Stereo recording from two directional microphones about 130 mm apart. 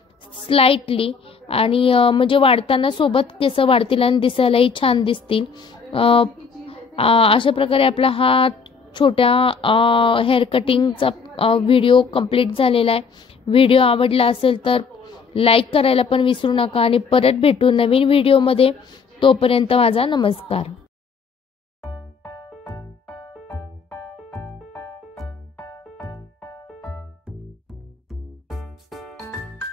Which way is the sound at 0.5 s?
45° left (ahead or behind).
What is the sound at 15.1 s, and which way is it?
A woman's voice, 45° left (ahead or behind).